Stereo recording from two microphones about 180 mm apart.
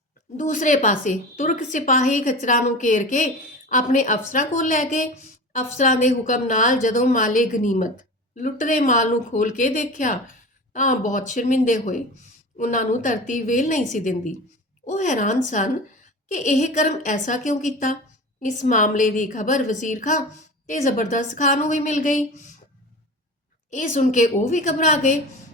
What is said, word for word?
ਦੂਸਰੇ ਪਾਸੇ ਤੁਰਕ ਸਿਪਾਹੀ ਖਚਰਾਂ ਨੂੰ ਘੇਰ ਕੇ ਆਪਣੇ ਅਫਸਰਾਂ ਕੋਲ ਲੈ ਗਏ। ਅਫਸਰਾਂ ਦੇ ਹੁਕਮ ਨਾਲ ਜਦੋਂ ਮਾਲੇ ਗਨੀਮਤ ਲੁੱਟਦੇ ਮਾਲ ਨੂੰ ਖੋਲ ਕੇ ਦੇਖਿਆ ਤਾਂ ਬਹੁਤ ਸ਼ਰਮਿੰਦੇ ਹੋਏ। ਉਹਨਾਂ ਨੂੰ ਧਰਤੀ ਵੇਲ ਨਹੀਂ ਸੀ ਦਿੰਦੀ। ਉਹ ਹੈਰਾਨ ਸਨ ਕਿ ਇਹ ਕਰਮ ਐਸਾ ਕਿਉਂ ਕੀਤਾ। ਇਸ ਮਾਮਲੇ ਦੀ ਖਬਰ ਵਜ਼ੀਰ ਖਾਂ ਤੇ ਜ਼ਬਰਦਸਤ ਖਾਂ ਨੂੰ ਵੀ ਮਿਲ ਗਈ। ਇਹ ਸੁਣ ਕੇ ਉਹ ਵੀ ਘਬਰਾ ਗਏ।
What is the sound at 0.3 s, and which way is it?
A woman's voice, 45° left (ahead or behind).